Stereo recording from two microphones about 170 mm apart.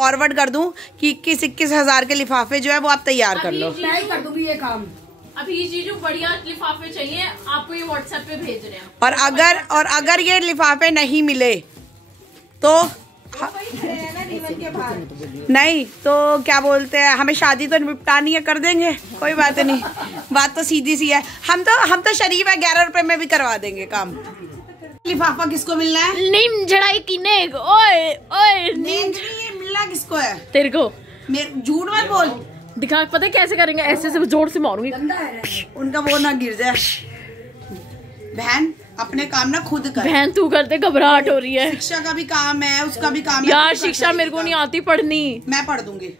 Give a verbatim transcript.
Forward कर दूं कि इक्कीस इक्कीस हजार के लिफाफे जो है वो आप तैयार कर लो। मैं कर दूंगी ये काम। अभी ये चीजों बढ़िया लिफाफे चाहिए आपको, ये व्हाट्सएप पे भेज रहे हैं। और अगर और अगर ये लिफाफे नहीं मिले तो नहीं तो क्या बोलते हैं, हमें शादी तो निपटानी है, कर देंगे, कोई बात नहीं। बात तो सीधी सी है, हम तो हम तो शरीफ है, ग्यारह रुपए में भी करवा देंगे काम। लिफाफा किसको मिलना है? नीम झड़ाई की नेग। ओए ओए नीम मिलना किसको है? तेरे को। मेरे झूठ मत बोल, दिखा। पता है कैसे करेंगे? ऐसे से जोर से मारूंगी, उनका वो ना गिर जाए। बहन अपने काम ना खुद कर। बहन तू करते, घबराहट हो रही है। शिक्षा का भी काम है, उसका भी काम है यार। शिक्षा मेरे को नहीं आती पढ़नी, मैं पढ़ दूंगी।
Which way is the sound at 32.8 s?
25° right (ahead or behind).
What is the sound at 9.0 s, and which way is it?
Speech, centre (ahead or behind).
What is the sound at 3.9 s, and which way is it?
A woman's voice, 15° right (ahead or behind).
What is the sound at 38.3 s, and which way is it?
A woman's voice, centre (ahead or behind).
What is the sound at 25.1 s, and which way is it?
A woman's voice, 5° left (ahead or behind).